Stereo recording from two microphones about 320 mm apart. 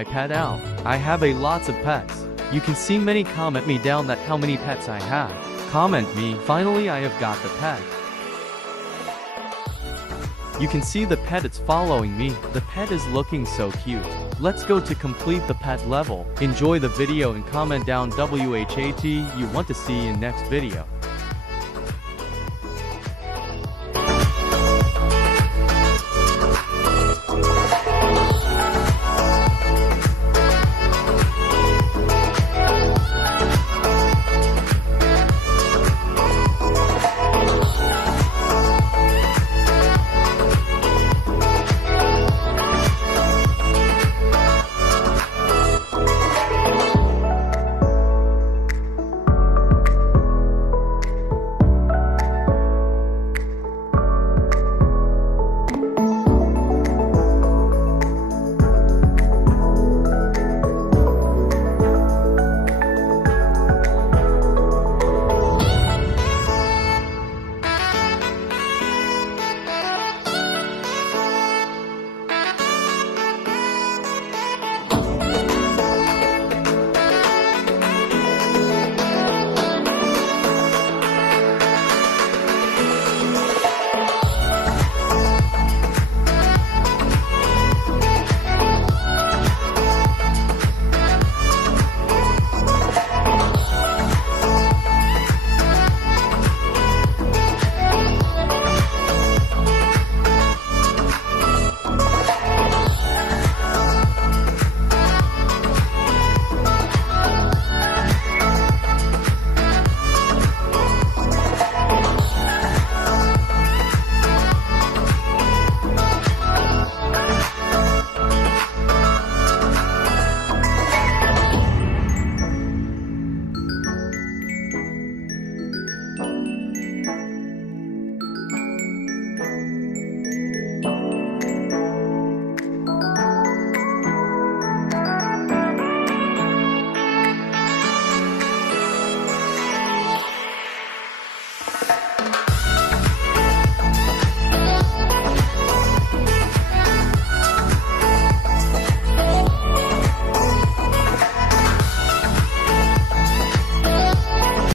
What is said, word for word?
pet out. I have a lots of pets. You can see many comment me down that how many pets I have. Comment me. Finally I have got the pet. You can see the pet, it's following me. The pet is looking so cute. Let's go to complete the pet level. Enjoy the video and comment down what you want to see in next video.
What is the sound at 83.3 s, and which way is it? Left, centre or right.
Music, centre.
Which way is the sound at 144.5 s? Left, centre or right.
Centre.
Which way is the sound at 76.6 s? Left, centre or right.
Left.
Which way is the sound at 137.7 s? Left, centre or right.
Right.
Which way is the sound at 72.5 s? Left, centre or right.
Right.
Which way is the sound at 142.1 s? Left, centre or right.
Left.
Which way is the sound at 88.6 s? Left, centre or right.
Centre.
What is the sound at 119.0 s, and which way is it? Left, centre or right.
Music, right.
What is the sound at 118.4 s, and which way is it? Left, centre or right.
Music, right.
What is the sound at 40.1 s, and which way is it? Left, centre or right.
Music, left.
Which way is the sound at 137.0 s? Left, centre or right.
Right.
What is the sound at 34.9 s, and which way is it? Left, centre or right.
Music, right.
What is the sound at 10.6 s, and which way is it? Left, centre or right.
Speech, centre.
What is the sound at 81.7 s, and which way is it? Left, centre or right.
Music, right.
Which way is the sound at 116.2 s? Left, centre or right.
Centre.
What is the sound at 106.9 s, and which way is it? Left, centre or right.
Music, centre.